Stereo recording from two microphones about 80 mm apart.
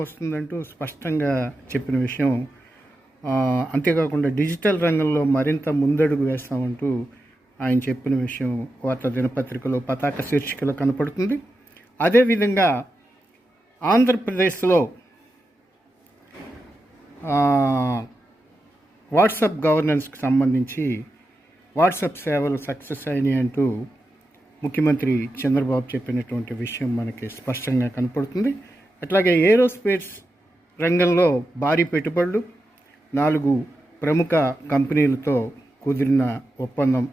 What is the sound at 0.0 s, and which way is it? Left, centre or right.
Speech, left.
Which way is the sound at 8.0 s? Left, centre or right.
Centre.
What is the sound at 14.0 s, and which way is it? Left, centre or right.
Speech, left.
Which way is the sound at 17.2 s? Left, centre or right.
Left.